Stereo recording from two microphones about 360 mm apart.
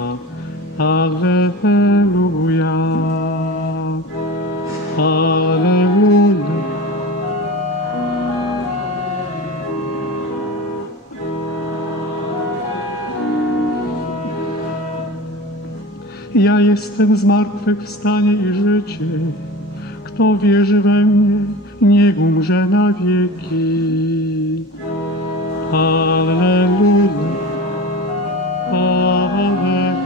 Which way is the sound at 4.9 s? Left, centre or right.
Left.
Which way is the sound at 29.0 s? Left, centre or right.
Left.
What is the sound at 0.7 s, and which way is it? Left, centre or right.
Mantra, left.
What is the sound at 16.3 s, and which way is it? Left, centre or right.
A man's voice, left.